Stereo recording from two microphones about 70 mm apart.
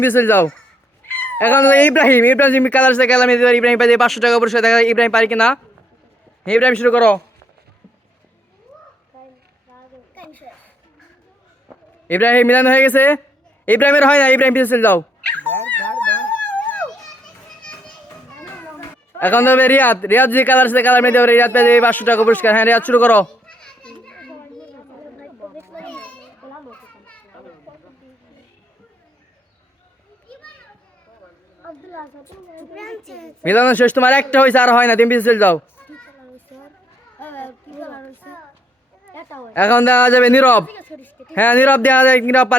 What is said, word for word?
চলে যাও এখন ইব্রাহিম ইব্রাহিম কালার সাথে গেলাম ইব্রাহিম পাই পাঁচশো টাকা পুরস্কার দেখা ইব্রাহিম পারি কিনা ইব্রাহিম শুরু করো ইব্রাহিম মিলান হয়ে গেছে ইব্রাহিমের হয় না ইব্রাহিম পিছিয়ে চলে যাও এখন ধরবে রিয়াদ রিয়াদ যদি কালার সাথে কালার মেয়ে দেবে রিয়াদ পাই পাঁচশো টাকা পুরস্কার হ্যাঁ রিয়াদ শুরু করো মিলানো শেষ তোমার একটা হয়েছে আর হয় না তুমি পিছিয়ে চলে যাও এখন দেখা যাবে নীরব হ্যাঁ নীরব দেখা যায় নীরব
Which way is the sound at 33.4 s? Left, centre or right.
Left.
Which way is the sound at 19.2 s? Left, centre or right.
Left.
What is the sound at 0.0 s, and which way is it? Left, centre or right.
Speech, left.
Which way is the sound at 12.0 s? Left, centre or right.
Left.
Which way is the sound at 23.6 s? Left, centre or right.
Centre.